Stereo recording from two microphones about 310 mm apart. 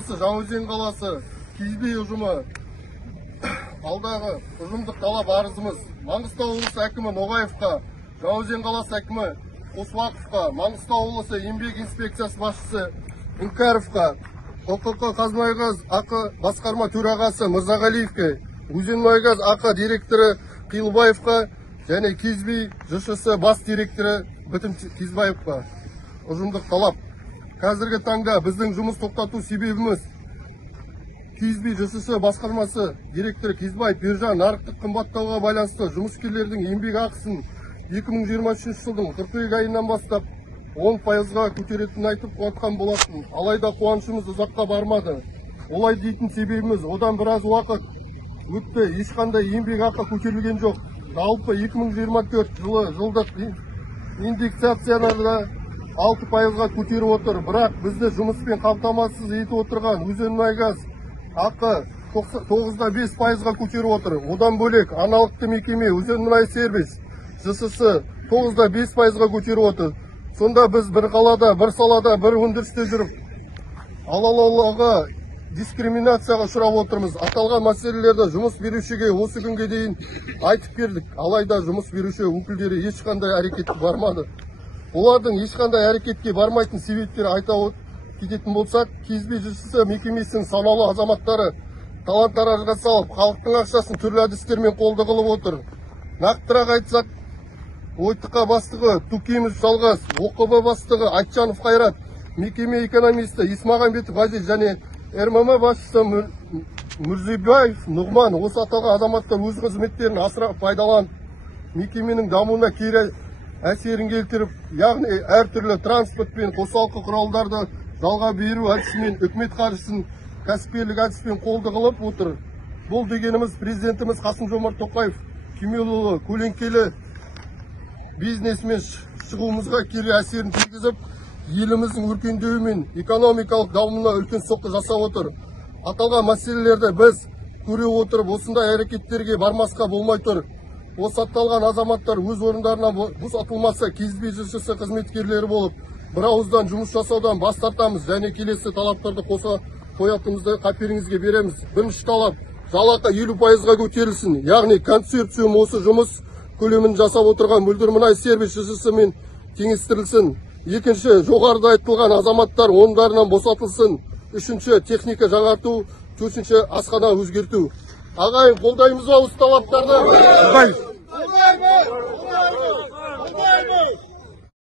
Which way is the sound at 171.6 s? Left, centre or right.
Right.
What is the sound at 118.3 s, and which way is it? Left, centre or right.
Speech, centre.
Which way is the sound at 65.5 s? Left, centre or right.
Centre.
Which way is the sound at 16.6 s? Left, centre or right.
Centre.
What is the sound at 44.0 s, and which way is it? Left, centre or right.
Speech, centre.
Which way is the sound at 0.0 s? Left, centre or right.
Centre.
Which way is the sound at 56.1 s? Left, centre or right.
Centre.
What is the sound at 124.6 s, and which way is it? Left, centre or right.
A man's voice, centre.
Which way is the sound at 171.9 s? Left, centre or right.
Centre.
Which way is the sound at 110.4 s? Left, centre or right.
Centre.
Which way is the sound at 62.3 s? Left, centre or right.
Centre.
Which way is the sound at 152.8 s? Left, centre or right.
Centre.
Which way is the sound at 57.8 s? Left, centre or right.
Centre.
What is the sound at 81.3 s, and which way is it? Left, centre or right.
Speech, centre.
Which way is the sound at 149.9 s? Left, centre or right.
Centre.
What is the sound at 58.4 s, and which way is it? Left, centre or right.
Speech, centre.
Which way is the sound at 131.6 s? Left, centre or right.
Centre.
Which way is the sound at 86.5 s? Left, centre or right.
Centre.